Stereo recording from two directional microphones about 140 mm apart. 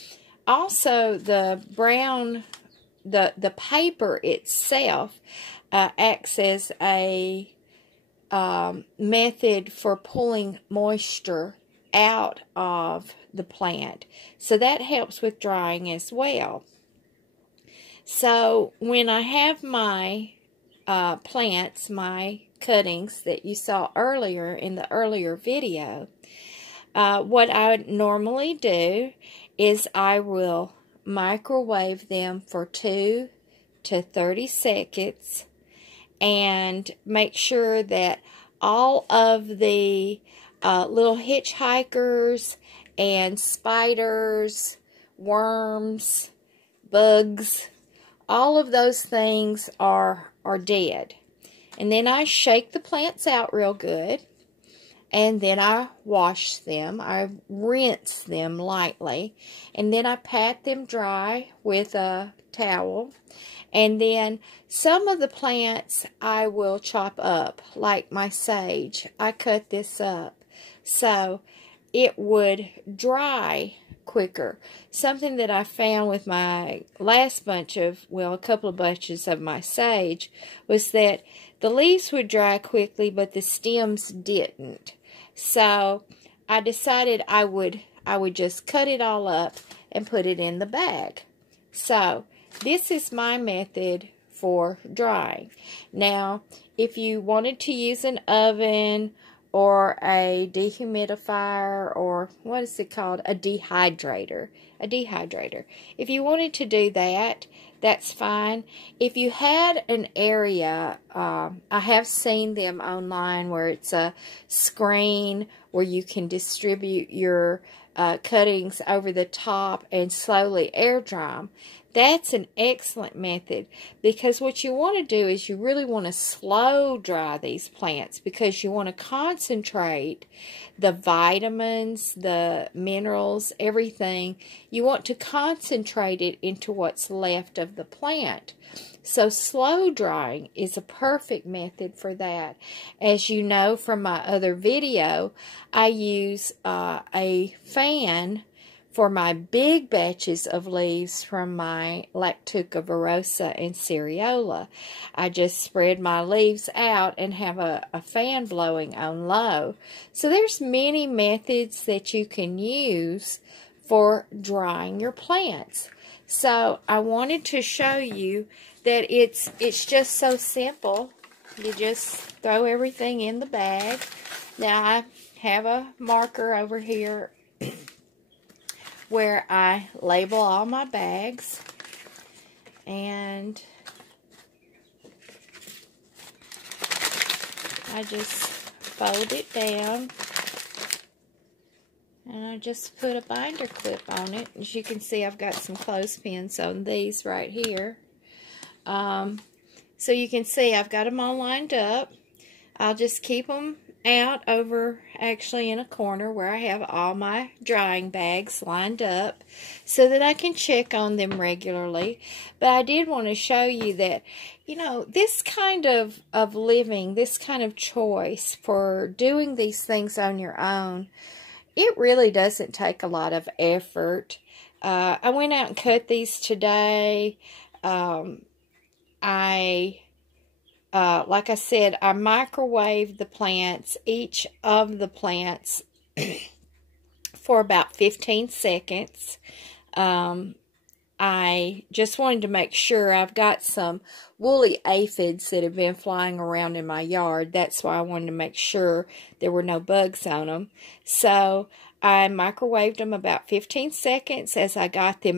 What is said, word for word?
Also, the brown, the, the paper itself uh, acts as a um, method for pulling moisture out of the plant. So that helps with drying as well. So when I have my uh, plants, my cuttings that you saw earlier in the earlier video, uh, what I would normally do is I will microwave them for two to thirty seconds and make sure that all of the uh, little hitchhikers and spiders, worms, bugs, all of those things are, are dead. And then I shake the plants out real good. And then I wash them. I rinse them lightly. And then I pat them dry with a towel. And then some of the plants I will chop up, like my sage. I cut this up so it would dry quicker. Something that I found with my last bunch of, well, a couple of bunches of my sage was that the leaves would dry quickly, but the stems didn't. So I decided I would I would just cut it all up and put it in the bag. So this is my method for drying. Now, if you wanted to use an oven or a dehumidifier, or what is it called? A dehydrator. A dehydrator. If you wanted to do that, that's fine. If you had an area, uh, I have seen them online where it's a screen where you can distribute your uh, cuttings over the top and slowly air dry them. That's an excellent method, because what you want to do is you really want to slow dry these plants, because you want to concentrate the vitamins, the minerals, everything. You want to concentrate it into what's left of the plant. So slow drying is a perfect method for that. As you know from my other video, I use uh, a fan for my big batches of leaves from my Lactuca virosa and Seriola. I just spread my leaves out and have a, a fan blowing on low. So there's many methods that you can use for drying your plants. So I wanted to show you that it's it's just so simple. You just throw everything in the bag. Now I have a marker over here where I label all my bags, and I just fold it down, and I just put a binder clip on it. As you can see, I've got some clothespins on these right here. Um, so you can see I've got them all lined up. I'll just keep them out over actually in a corner where I have all my drying bags lined up so that I can check on them regularly. But I did want to show you that, you know, this kind of, of living, this kind of choice for doing these things on your own, it really doesn't take a lot of effort. Uh, I went out and cut these today. Um, I... Uh, like I said, I microwaved the plants, each of the plants, for about fifteen seconds. Um, I just wanted to make sure. I've got some woolly aphids that have been flying around in my yard. That's why I wanted to make sure there were no bugs on them. So I microwaved them about fifteen seconds. As I got them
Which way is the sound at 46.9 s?
35° left (ahead or behind).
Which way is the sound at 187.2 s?
5° left (ahead or behind).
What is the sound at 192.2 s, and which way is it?
Speech, 55° left (ahead or behind).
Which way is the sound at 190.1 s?
20° left (ahead or behind).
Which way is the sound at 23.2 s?
30° left (ahead or behind).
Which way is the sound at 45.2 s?
35° left (ahead or behind).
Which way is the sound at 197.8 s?
35° left (ahead or behind).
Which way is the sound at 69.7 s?
30° left (ahead or behind).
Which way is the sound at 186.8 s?
10° left (ahead or behind).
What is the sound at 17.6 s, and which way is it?
A woman's voice, 40° left (ahead or behind).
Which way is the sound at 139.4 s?
40° left (ahead or behind).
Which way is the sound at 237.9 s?
45° left (ahead or behind).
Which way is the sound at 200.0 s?
60° left (ahead or behind).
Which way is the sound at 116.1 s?
30° left (ahead or behind).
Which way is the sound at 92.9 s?
35° left (ahead or behind).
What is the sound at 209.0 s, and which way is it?
A woman's voice, 45° left (ahead or behind).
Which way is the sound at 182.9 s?
60° left (ahead or behind).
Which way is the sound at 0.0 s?
40° left (ahead or behind).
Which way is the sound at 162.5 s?
35° left (ahead or behind).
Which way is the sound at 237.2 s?
50° left (ahead or behind).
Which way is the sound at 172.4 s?
55° left (ahead or behind).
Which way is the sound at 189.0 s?
60° left (ahead or behind).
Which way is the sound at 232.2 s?
45° left (ahead or behind).